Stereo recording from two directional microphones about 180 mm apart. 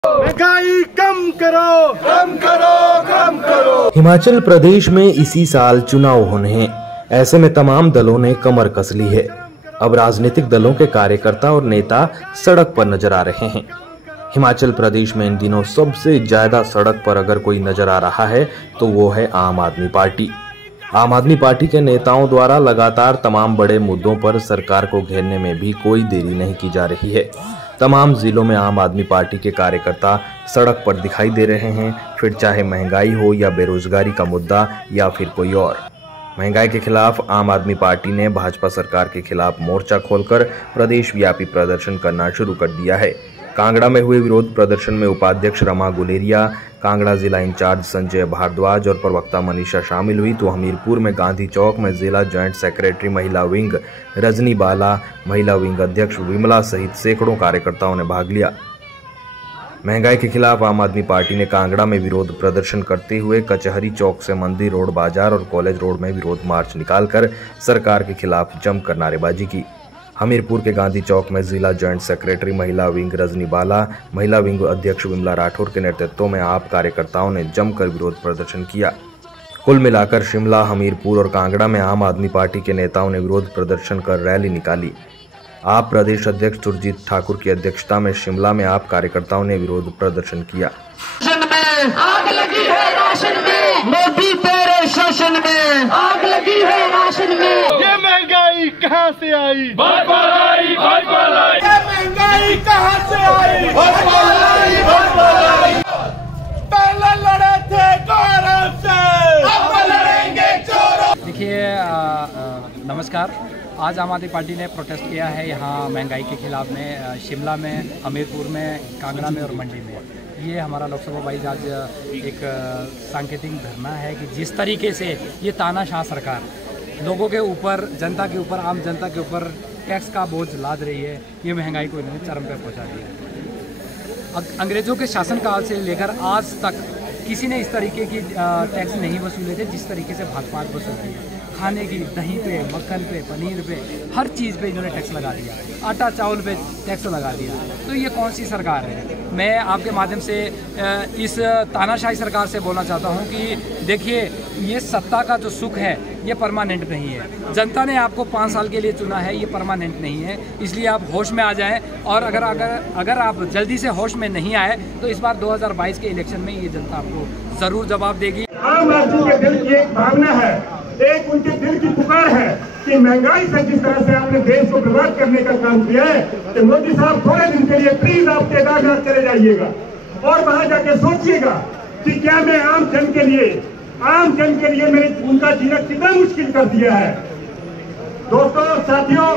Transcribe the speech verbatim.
महंगाई कम करो, कम करो, कम करो। हिमाचल प्रदेश में इसी साल चुनाव होने हैं। ऐसे में तमाम दलों ने कमर कस ली है। अब राजनीतिक दलों के कार्यकर्ता और नेता सड़क पर नजर आ रहे हैं। हिमाचल प्रदेश में इन दिनों सबसे ज्यादा सड़क पर अगर कोई नजर आ रहा है तो वो है आम आदमी पार्टी। आम आदमी पार्टी के नेताओं द्वारा लगातार तमाम बड़े मुद्दों पर सरकार को घेरने में भी कोई देरी नहीं की जा रही है। तमाम जिलों में आम आदमी पार्टी के कार्यकर्ता सड़क पर दिखाई दे रहे हैं, फिर चाहे महंगाई हो या बेरोजगारी का मुद्दा या फिर कोई और। महंगाई के खिलाफ आम आदमी पार्टी ने भाजपा सरकार के खिलाफ मोर्चा खोलकर प्रदेश व्यापी प्रदर्शन करना शुरू कर दिया है। कांगड़ा में हुए विरोध प्रदर्शन में उपाध्यक्ष रमा गुलेरिया, कांगड़ा जिला इंचार्ज संजय भारद्वाज और प्रवक्ता मनीषा शामिल हुई तो हमीरपुर में गांधी चौक में जिला जॉइंट सेक्रेटरी महिला विंग रजनी बाला, महिला विंग अध्यक्ष विमला सहित सैकड़ों कार्यकर्ताओं ने भाग लिया। महंगाई के खिलाफ आम आदमी पार्टी ने कांगड़ा में विरोध प्रदर्शन करते हुए कचहरी चौक से मंदिर रोड बाजार और कॉलेज रोड में विरोध मार्च निकालकर सरकार के खिलाफ जमकर नारेबाजी की। हमीरपुर के गांधी चौक में जिला जॉइंट सेक्रेटरी महिला विंग रजनी बाला, महिला विंग अध्यक्ष विमला राठौर के नेतृत्व में आप कार्यकर्ताओं ने जमकर विरोध प्रदर्शन किया। कुल मिलाकर शिमला, हमीरपुर और कांगड़ा में आम आदमी पार्टी के नेताओं ने विरोध प्रदर्शन कर रैली निकाली। आप प्रदेश अध्यक्ष सुरजीत ठाकुर की अध्यक्षता में शिमला में आप कार्यकर्ताओं ने विरोध प्रदर्शन किया। आग लगी है राशन में, मोदी तेरे शासन में आग लगी है राशन में। ये महंगाई कहाँ से आई? भाजपा लाई, भाजपा लाई। ये महंगाई कहाँ से आई? भाजपा लाई, भाजपा लाई। पहले लड़े थे गौरव से, अब लड़ेंगे चोरों। देखिए, नमस्कार। आज आम आदमी पार्टी ने प्रोटेस्ट किया है यहाँ महंगाई के खिलाफ में, शिमला में, हमीरपुर में, कांगड़ा में और मंडी में। ये हमारा लोकसभा वाइज आज एक सांकेतिक धरना है कि जिस तरीके से ये तानाशाह सरकार लोगों के ऊपर, जनता के ऊपर, आम जनता के ऊपर टैक्स का बोझ लाद रही है, ये महंगाई को इन्होंने चरम पर पहुँचा दिया है। अंग्रेज़ों के शासनकाल से लेकर आज तक किसी ने इस तरीके की टैक्स नहीं वसूले थे जिस तरीके से भाजपा आज वसूल रही है। खाने की, दही पे, मक्खन पे, पनीर पे, हर चीज़ पे इन्होंने टैक्स लगा दिया। आटा चावल पे टैक्स लगा दिया। तो ये कौन सी सरकार है? मैं आपके माध्यम से इस तानाशाही सरकार से बोलना चाहता हूँ कि देखिए, ये सत्ता का जो सुख है ये परमानेंट नहीं है। जनता ने आपको पाँच साल के लिए चुना है, ये परमानेंट नहीं है। इसलिए आप होश में आ जाएं और अगर अगर अगर आप जल्दी से होश में नहीं आए तो इस बार दो हज़ार बाईस के इलेक्शन में ये जनता आपको ज़रूर जवाब देगी। आम आदमी के दिल की एक भावना है, एक उनके दिल की पुकार है कि महंगाई से जिस तरह से आपने देश को बर्बाद करने का काम किया है कि मोदी साहब थोड़े दिन के लिए प्लीज आप केदारनाथ चले जाइएगा और वहां जाके सोचिएगा कि क्या मैं आम जन के लिए आम जन के लिए मैंने उनका जीना कितना मुश्किल कर दिया है। दोस्तों, साथियों,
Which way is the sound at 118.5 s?
Centre (ahead or behind).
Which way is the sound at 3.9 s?
20° right (ahead or behind).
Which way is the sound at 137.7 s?
Centre (ahead or behind).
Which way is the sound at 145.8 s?
Centre (ahead or behind).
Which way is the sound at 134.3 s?
Centre (ahead or behind).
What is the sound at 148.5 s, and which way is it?
Speech, 5° left (ahead or behind).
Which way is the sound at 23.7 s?
20° right (ahead or behind).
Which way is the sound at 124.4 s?
Centre (ahead or behind).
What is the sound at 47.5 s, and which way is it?
Speech, 15° right (ahead or behind).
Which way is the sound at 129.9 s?
5° left (ahead or behind).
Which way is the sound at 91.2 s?
Centre (ahead or behind).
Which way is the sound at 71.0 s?
15° right (ahead or behind).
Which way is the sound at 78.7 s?
15° right (ahead or behind).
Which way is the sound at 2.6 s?
5° right (ahead or behind).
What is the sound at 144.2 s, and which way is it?
Speech, 5° left (ahead or behind).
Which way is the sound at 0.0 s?
10° left (ahead or behind).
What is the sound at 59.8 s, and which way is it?
Speech, 15° right (ahead or behind).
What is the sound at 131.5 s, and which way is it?
Speech, centre (ahead or behind).